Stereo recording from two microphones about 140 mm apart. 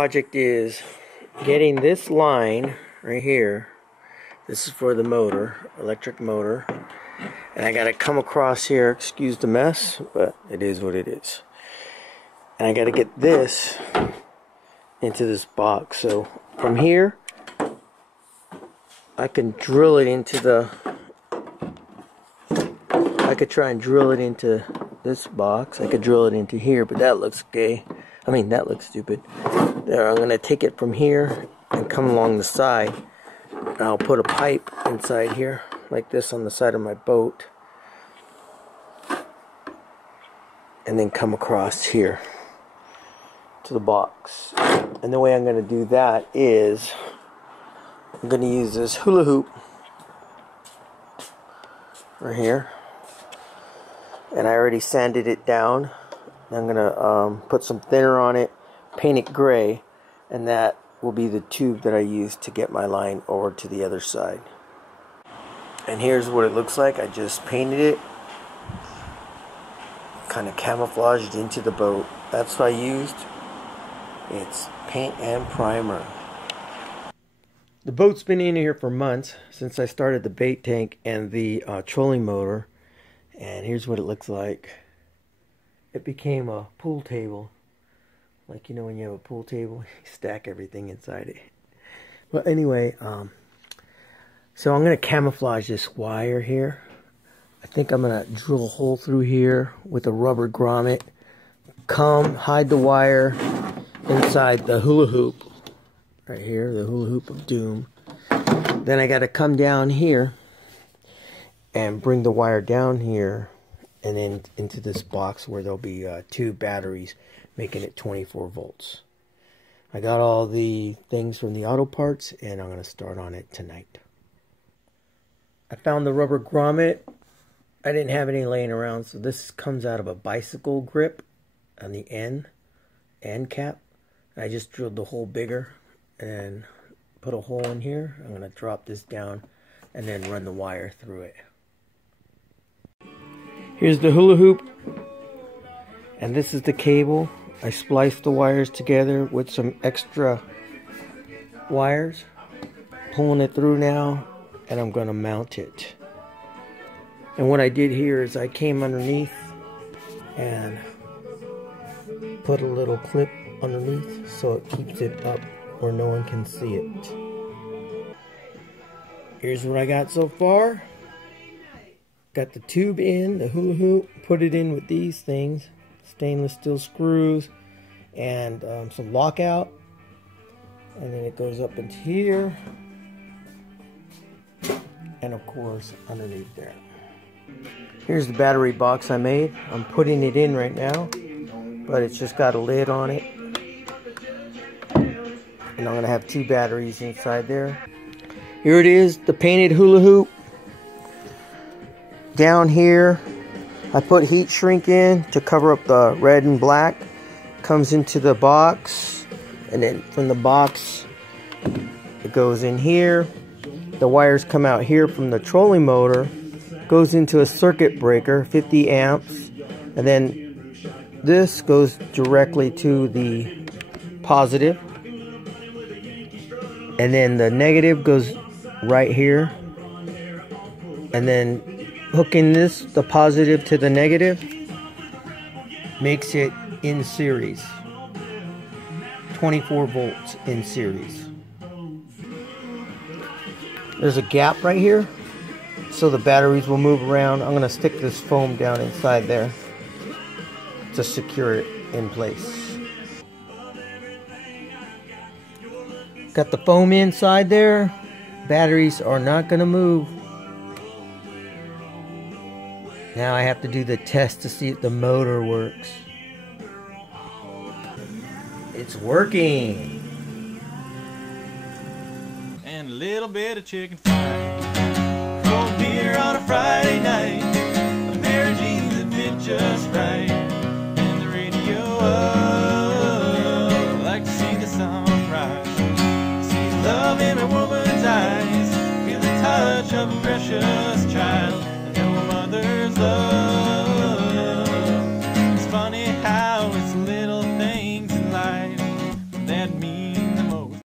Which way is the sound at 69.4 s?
5° right (ahead or behind).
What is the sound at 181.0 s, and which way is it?
Speech, 50° left (ahead or behind).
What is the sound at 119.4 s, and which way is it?
Speech, 20° left (ahead or behind).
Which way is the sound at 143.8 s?
10° left (ahead or behind).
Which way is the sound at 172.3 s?
75° left (ahead or behind).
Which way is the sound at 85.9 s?
10° right (ahead or behind).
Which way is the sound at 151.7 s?
15° left (ahead or behind).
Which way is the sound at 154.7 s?
Centre (ahead or behind).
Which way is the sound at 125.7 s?
10° left (ahead or behind).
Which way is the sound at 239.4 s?
Centre (ahead or behind).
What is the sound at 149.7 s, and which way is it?
Speech, 15° left (ahead or behind).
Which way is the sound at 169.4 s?
70° left (ahead or behind).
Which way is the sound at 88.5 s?
10° right (ahead or behind).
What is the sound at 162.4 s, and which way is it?
Speech, 90° left.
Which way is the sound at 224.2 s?
5° left (ahead or behind).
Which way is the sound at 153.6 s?
20° left (ahead or behind).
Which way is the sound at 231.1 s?
5° left (ahead or behind).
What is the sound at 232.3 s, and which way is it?
A man's voice, 10° left (ahead or behind).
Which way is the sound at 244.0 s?
5° right (ahead or behind).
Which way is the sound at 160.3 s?
90° left.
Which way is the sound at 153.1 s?
40° left (ahead or behind).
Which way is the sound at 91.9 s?
25° left (ahead or behind).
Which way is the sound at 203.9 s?
35° left (ahead or behind).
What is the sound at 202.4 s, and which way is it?
Speech, 10° left (ahead or behind).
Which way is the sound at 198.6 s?
Centre (ahead or behind).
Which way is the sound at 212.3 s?
15° left (ahead or behind).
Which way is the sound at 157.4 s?
5° left (ahead or behind).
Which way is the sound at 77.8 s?
Centre (ahead or behind).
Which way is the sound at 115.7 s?
25° left (ahead or behind).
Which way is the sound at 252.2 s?
Centre (ahead or behind).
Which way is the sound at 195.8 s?
25° left (ahead or behind).